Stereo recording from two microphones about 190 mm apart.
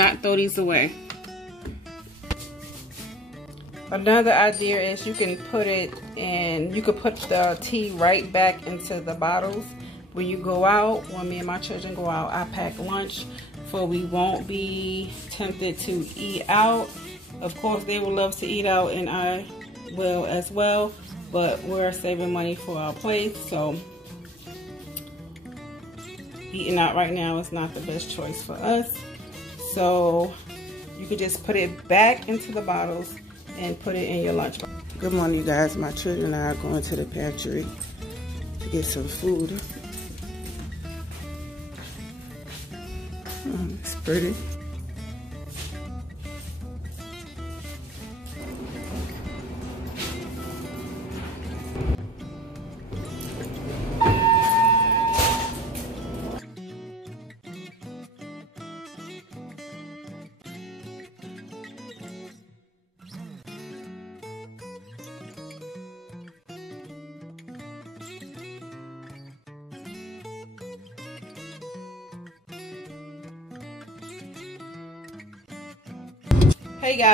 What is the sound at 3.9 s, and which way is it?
Speech, 30° left (ahead or behind).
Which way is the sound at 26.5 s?
35° left (ahead or behind).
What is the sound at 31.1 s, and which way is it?
Speech, 35° left (ahead or behind).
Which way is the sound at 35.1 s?
20° left (ahead or behind).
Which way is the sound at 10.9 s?
Centre (ahead or behind).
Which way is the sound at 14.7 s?
25° left (ahead or behind).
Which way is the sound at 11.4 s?
25° left (ahead or behind).